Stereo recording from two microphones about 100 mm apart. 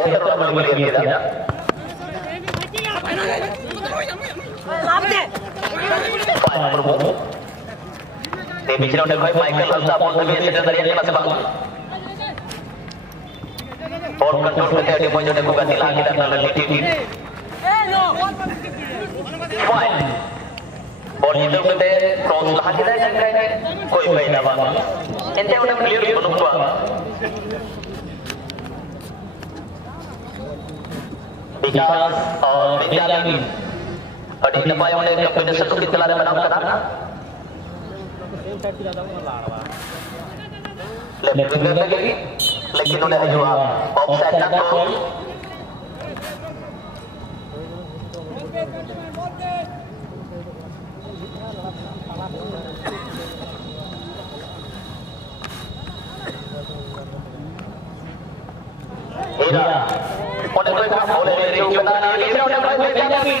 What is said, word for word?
Bicara dengan Michael Alta pun lebih sedang dari lima sebab. Ball control kita dia punya dengan ganti lagi dan dalam titik. Fine. Ball itu kita cross lagi dah jangan kena koi baik nama. Ente udah clear belum tua. Because Benjamin. Ada nama yang lain yang pada satu kita ada menang menang. Lebih lagi, lagi udah jual. Offside tak gol. Iya. Pada kali boleh dari kita ni, kita udah boleh jadi.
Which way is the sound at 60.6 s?
45° left (ahead or behind).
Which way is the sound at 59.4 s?
45° left (ahead or behind).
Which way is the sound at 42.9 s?
35° left (ahead or behind).